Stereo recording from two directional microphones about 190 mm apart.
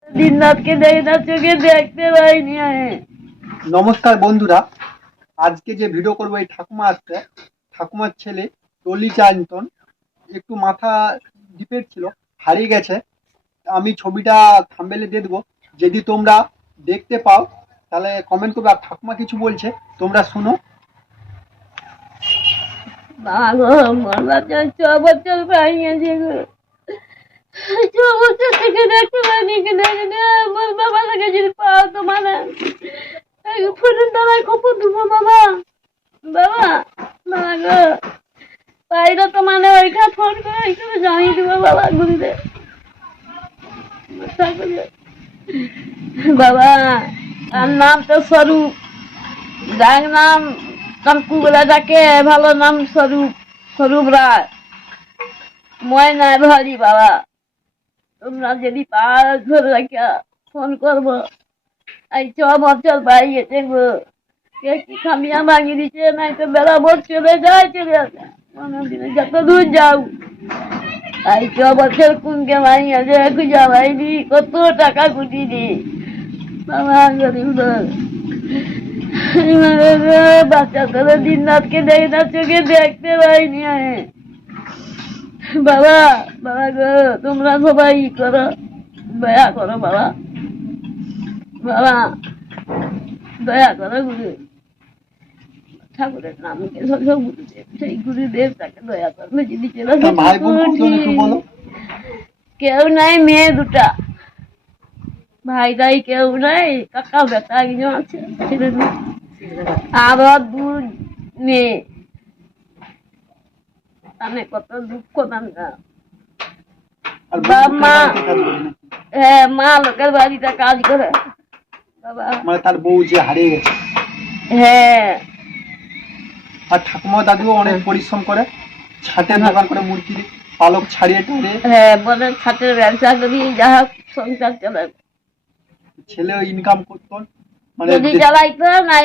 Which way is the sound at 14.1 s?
20° right (ahead or behind).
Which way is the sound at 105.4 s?
5° right (ahead or behind).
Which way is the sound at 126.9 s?
20° right (ahead or behind).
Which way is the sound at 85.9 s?
Centre (ahead or behind).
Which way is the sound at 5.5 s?
40° right (ahead or behind).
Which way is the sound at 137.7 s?
15° right (ahead or behind).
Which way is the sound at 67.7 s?
10° right (ahead or behind).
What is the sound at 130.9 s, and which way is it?
Speech, 30° right (ahead or behind).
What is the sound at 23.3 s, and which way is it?
Speech, 5° left (ahead or behind).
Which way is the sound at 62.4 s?
Centre (ahead or behind).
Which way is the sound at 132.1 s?
Centre (ahead or behind).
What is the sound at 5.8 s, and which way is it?
Speech, 15° right (ahead or behind).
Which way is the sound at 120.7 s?
Centre (ahead or behind).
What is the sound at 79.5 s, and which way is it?
Speech, centre (ahead or behind).